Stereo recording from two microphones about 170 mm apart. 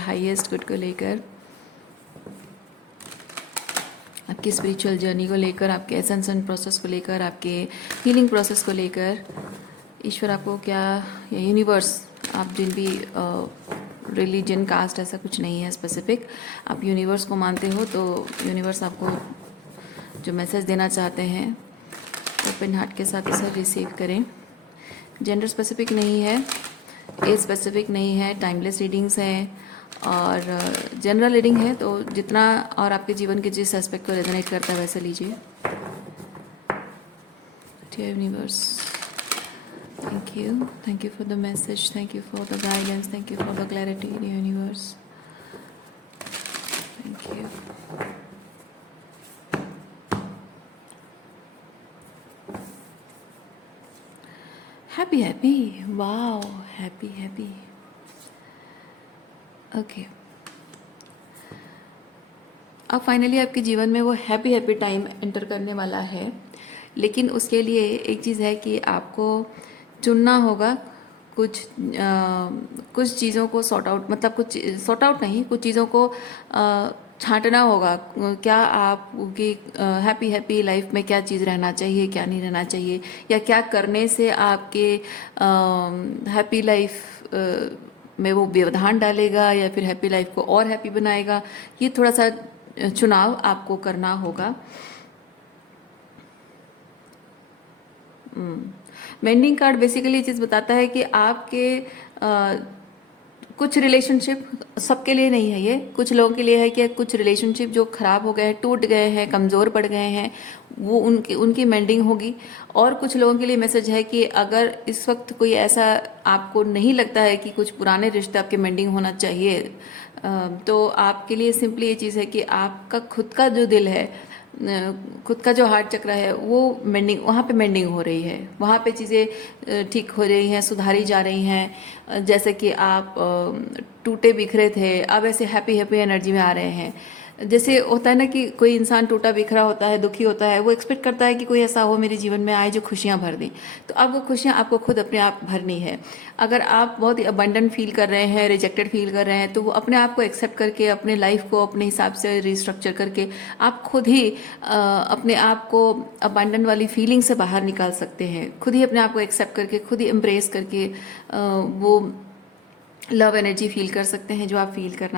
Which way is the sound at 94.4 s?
70° left (ahead or behind).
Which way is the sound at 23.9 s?
65° left (ahead or behind).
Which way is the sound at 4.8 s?
70° left (ahead or behind).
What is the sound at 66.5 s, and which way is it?
Speech, 40° left (ahead or behind).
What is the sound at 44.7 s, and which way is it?
A woman's voice, 70° left (ahead or behind).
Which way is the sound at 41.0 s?
70° left (ahead or behind).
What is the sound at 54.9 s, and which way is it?
Speech, 70° left (ahead or behind).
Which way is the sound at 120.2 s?
65° left (ahead or behind).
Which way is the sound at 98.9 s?
60° left (ahead or behind).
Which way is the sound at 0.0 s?
65° left (ahead or behind).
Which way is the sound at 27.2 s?
65° left (ahead or behind).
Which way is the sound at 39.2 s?
10° right (ahead or behind).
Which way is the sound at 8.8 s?
60° left (ahead or behind).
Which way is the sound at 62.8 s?
60° left (ahead or behind).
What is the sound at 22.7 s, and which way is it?
A woman's voice, 60° left (ahead or behind).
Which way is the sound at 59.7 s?
65° left (ahead or behind).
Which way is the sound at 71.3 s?
65° left (ahead or behind).